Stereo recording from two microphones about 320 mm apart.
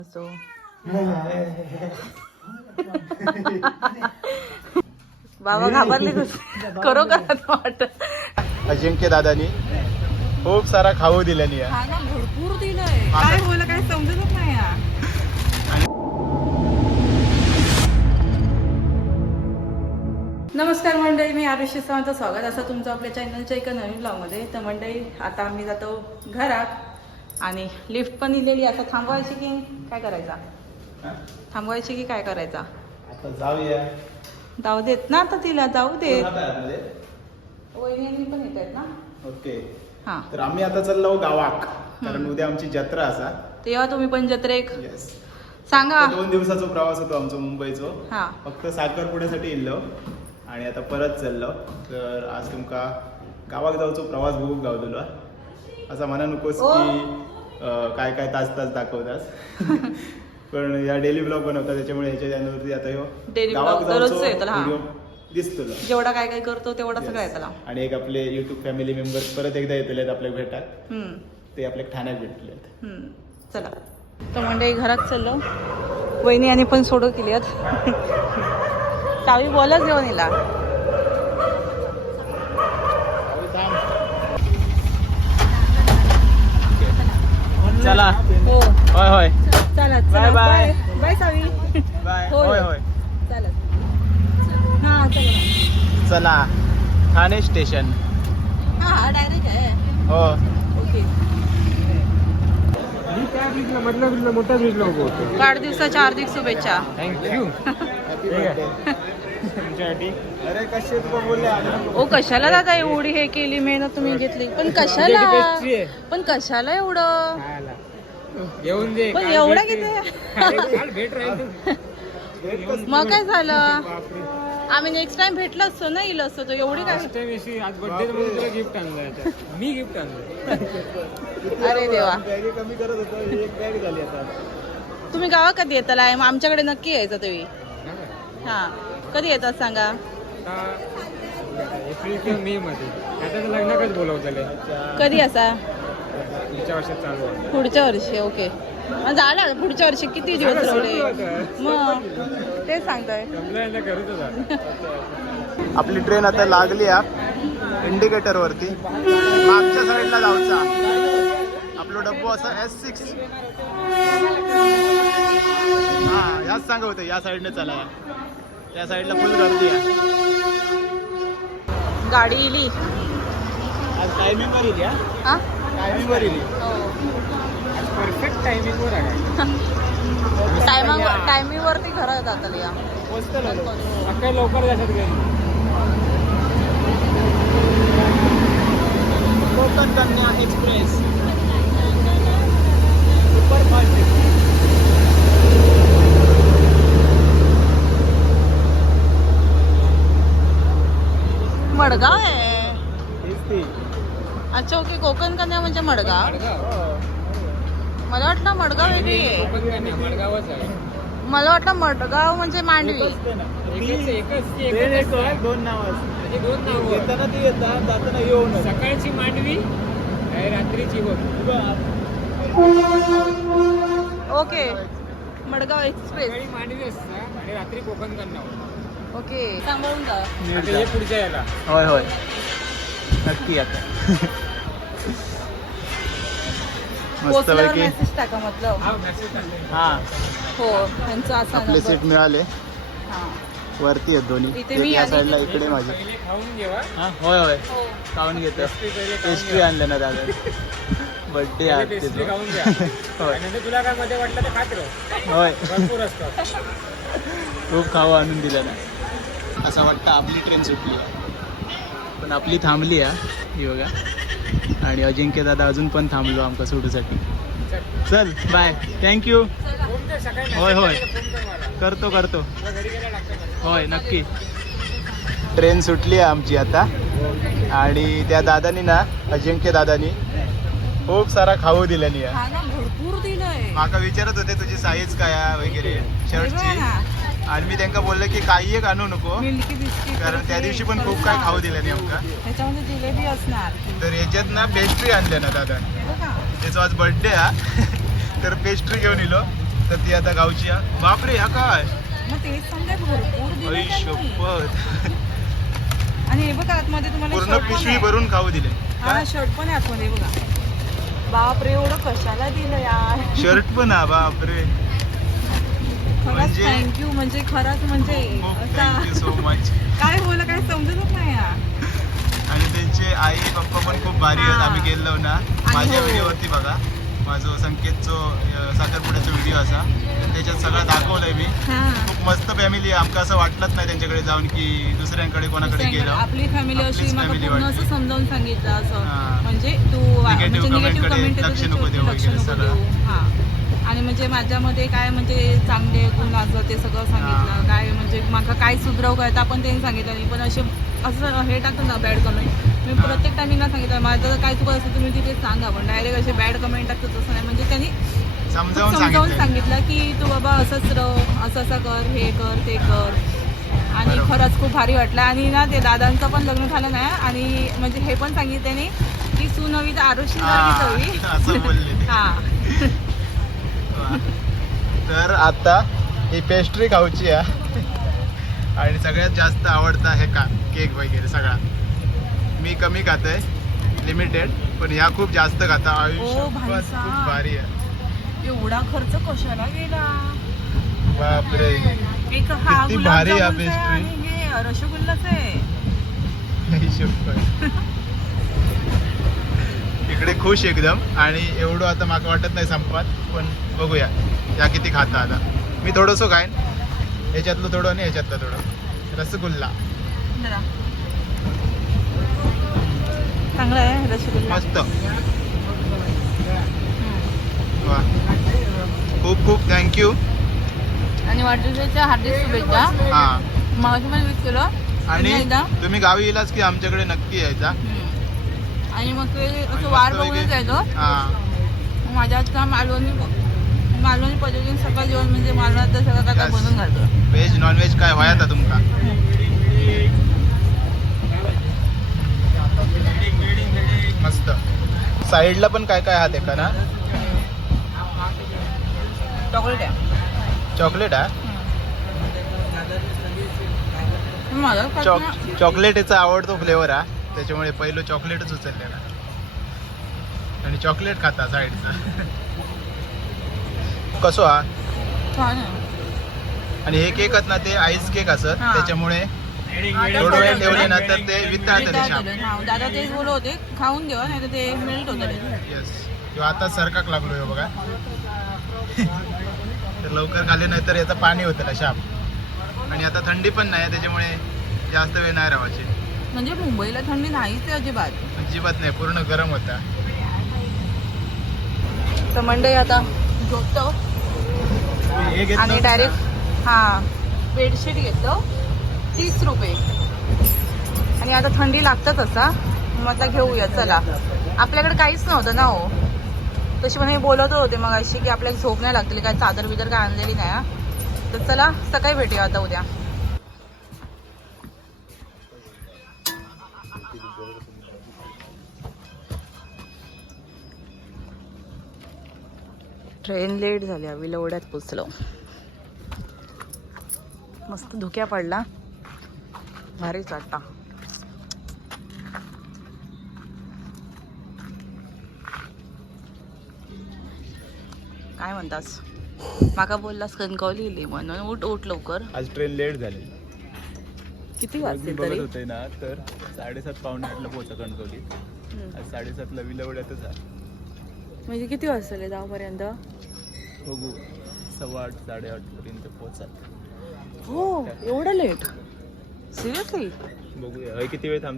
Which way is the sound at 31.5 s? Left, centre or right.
Centre.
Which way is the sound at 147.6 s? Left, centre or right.
Centre.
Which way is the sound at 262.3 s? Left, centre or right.
Centre.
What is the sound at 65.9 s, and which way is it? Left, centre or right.
A woman's voice, centre.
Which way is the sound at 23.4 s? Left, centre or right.
Centre.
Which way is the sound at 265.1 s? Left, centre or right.
Centre.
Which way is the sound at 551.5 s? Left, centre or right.
Centre.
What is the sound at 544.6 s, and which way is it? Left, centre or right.
Speech, centre.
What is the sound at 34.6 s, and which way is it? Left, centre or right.
A woman's voice, centre.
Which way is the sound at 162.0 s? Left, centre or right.
Centre.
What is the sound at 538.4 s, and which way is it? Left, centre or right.
Speech, centre.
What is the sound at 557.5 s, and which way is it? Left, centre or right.
Speech, centre.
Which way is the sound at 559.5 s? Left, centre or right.
Centre.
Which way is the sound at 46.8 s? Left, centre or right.
Centre.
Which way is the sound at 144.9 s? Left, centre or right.
Centre.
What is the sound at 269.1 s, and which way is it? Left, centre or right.
Speech, centre.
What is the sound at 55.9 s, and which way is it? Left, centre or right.
A woman's voice, centre.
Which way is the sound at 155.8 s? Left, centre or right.
Centre.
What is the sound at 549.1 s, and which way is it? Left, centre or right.
Speech, centre.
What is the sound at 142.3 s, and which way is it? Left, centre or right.
Speech, centre.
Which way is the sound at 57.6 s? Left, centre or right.
Centre.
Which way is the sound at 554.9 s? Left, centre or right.
Centre.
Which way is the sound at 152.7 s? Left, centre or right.
Centre.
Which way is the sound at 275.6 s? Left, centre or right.
Centre.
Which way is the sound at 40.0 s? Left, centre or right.
Centre.